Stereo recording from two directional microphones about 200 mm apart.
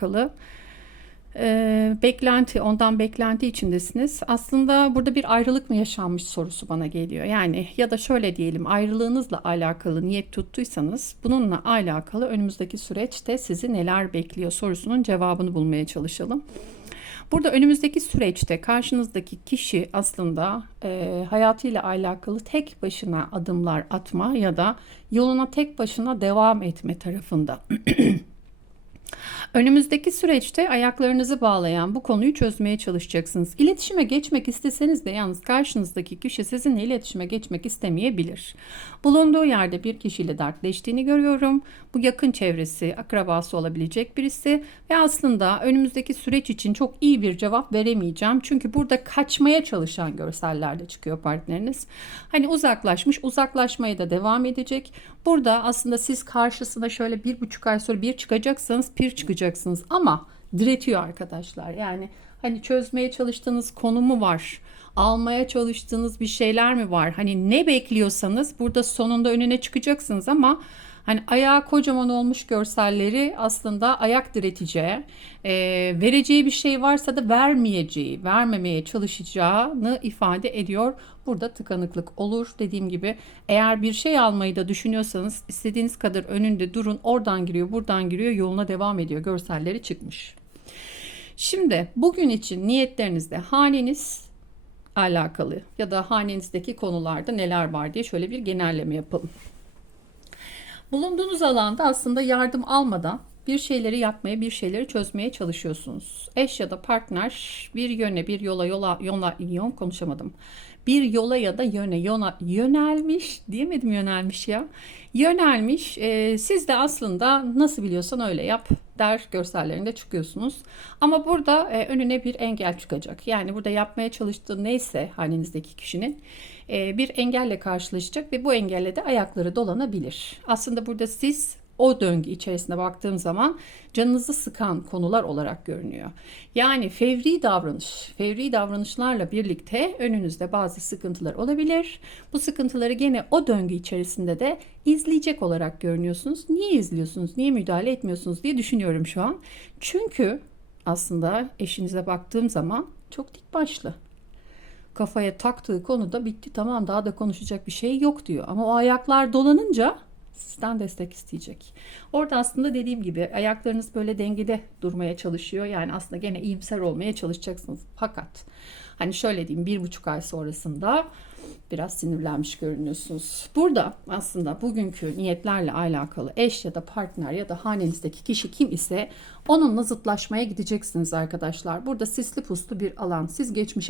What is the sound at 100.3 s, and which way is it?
A woman's voice, 35° right (ahead or behind).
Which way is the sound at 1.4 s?
40° right (ahead or behind).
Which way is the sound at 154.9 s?
35° right (ahead or behind).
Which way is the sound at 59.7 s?
20° right (ahead or behind).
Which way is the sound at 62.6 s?
15° right (ahead or behind).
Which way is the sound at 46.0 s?
40° right (ahead or behind).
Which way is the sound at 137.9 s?
25° right (ahead or behind).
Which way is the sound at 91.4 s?
35° right (ahead or behind).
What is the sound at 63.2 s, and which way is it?
Speech, 25° right (ahead or behind).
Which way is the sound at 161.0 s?
30° right (ahead or behind).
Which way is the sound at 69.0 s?
30° right (ahead or behind).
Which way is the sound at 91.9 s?
25° right (ahead or behind).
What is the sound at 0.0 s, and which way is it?
Speech, 40° right (ahead or behind).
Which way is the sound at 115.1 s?
40° right (ahead or behind).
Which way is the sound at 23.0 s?
30° right (ahead or behind).